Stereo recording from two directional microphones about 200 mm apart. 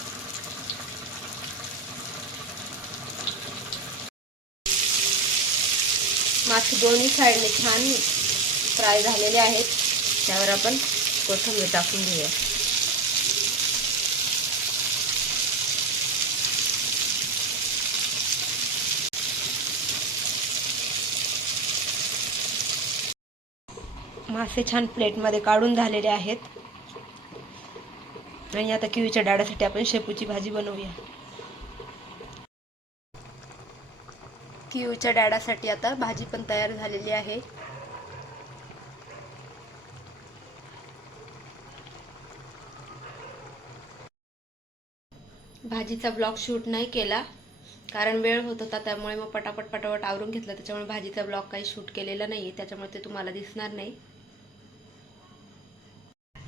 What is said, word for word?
मासे दोन्ही साईडने छान फ्राय झालेले आहेत. त्यावर आपण कोथिंबीर टाकून घेऊया. मासे छान प्लेटमध्ये काढून झालेले आहेत. आणि आता किवीच्या डाळासाठी आपण शेपूची भाजी बनवूया. किवीच्या डाळासाठी आता भाजी पण तयार झालेली आहे. भाजीचा ब्लॉग शूट नाही केला कारण वेळ होत होता, त्यामुळे मग पटापट पटापट आवरून घेतलं. त्याच्यामुळे भाजीचा ब्लॉग काही शूट केलेला नाही, त्याच्यामुळे ते तुम्हाला दिसणार नाही.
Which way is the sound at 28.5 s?
5° left (ahead or behind).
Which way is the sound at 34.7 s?
15° left (ahead or behind).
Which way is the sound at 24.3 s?
5° left (ahead or behind).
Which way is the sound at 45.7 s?
15° left (ahead or behind).